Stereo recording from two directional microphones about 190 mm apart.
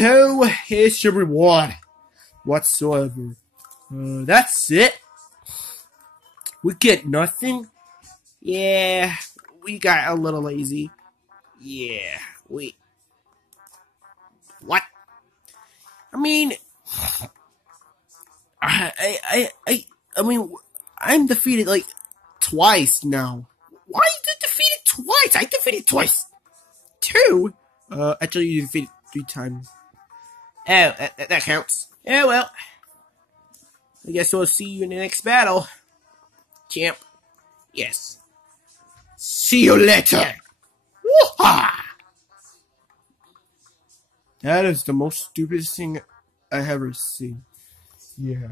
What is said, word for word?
So, here's your reward. Whatsoever. Uh, that's it. We get nothing? Yeah, we got a little lazy. Yeah, we... What? I mean... I, I, I, I mean, I'm defeated, like, twice now. Why you defeated twice? I defeated twice. Two? Uh, actually, you defeated three times. Oh, that, that counts. Yeah, well. I guess we'll see you in the next battle. Champ. Yes. See you later. Woo-ha! That is the most stupidest thing I have ever seen. Yeah.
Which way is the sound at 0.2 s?
5° right (ahead or behind).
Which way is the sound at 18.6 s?
Centre (ahead or behind).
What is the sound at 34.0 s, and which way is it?
Speech, 10° right (ahead or behind).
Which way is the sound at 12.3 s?
Centre (ahead or behind).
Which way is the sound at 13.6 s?
45° left (ahead or behind).